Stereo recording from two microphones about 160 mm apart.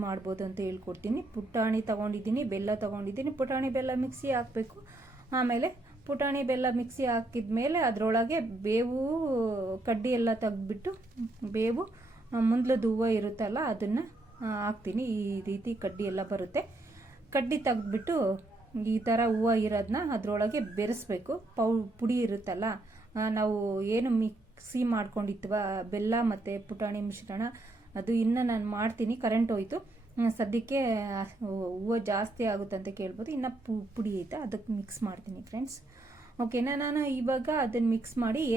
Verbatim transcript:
ಮಾಡ್ಬೋದು ಅಂತ ಹೇಳ್ಕೊಡ್ತೀನಿ. ಪುಟಾಣಿ ತೊಗೊಂಡಿದ್ದೀನಿ, ಬೆಲ್ಲ ತೊಗೊಂಡಿದ್ದೀನಿ. ಪುಟಾಣಿ ಬೆಲ್ಲ ಮಿಕ್ಸಿ ಹಾಕಬೇಕು. ಆಮೇಲೆ ಪುಟಾಣಿ ಬೆಲ್ಲ ಮಿಕ್ಸಿ ಹಾಕಿದ ಮೇಲೆ ಅದರೊಳಗೆ ಬೇವು ಕಡ್ಡಿ ಎಲ್ಲ ತೆಗೆದ್ಬಿಟ್ಟು ಬೇವು ಮುಂದ್ಲದ ಹೂವು ಇರುತ್ತಲ್ಲ ಅದನ್ನು ಹಾಕ್ತೀನಿ. ಈ ರೀತಿ ಕಡ್ಡಿ ಎಲ್ಲ ಬರುತ್ತೆ. ಕಡ್ಡಿ ತೆಗೆದ್ಬಿಟ್ಟು ಈ ಥರ ಹೂವು ಇರೋದನ್ನ ಅದರೊಳಗೆ ಬೆರೆಸ್ಬೇಕು. ಪೌ ಪುಡಿ ಇರುತ್ತಲ್ಲ, ನಾವು ಏನು ಮಿಕ್ಸಿ ಮಾಡ್ಕೊಂಡಿತ್ವ ಬೆಲ್ಲ ಮತ್ತು ಪುಟಾಣಿ ಮಿಶ್ರಣ, ಅದು ಇನ್ನು ನಾನು ಮಾಡ್ತೀನಿ. ಕರೆಂಟ್ ಹೋಯ್ತು, ಸದ್ಯಕ್ಕೆ ಹೂವು ಜಾಸ್ತಿ ಆಗುತ್ತೆ ಅಂತ ಕೇಳ್ಬೋದು. ಇನ್ನು ಪು ಪುಡಿ ಐತೆ ಅದಕ್ಕೆ ಮಿಕ್ಸ್ ಮಾಡ್ತೀನಿ ಫ್ರೆಂಡ್ಸ್. ಓಕೆನಾ, ನಾನು ಇವಾಗ ಅದನ್ನು ಮಿಕ್ಸ್ ಮಾಡಿ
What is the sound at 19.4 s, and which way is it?
Speech, 15° right (ahead or behind).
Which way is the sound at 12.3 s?
15° right (ahead or behind).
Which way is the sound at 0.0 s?
20° right (ahead or behind).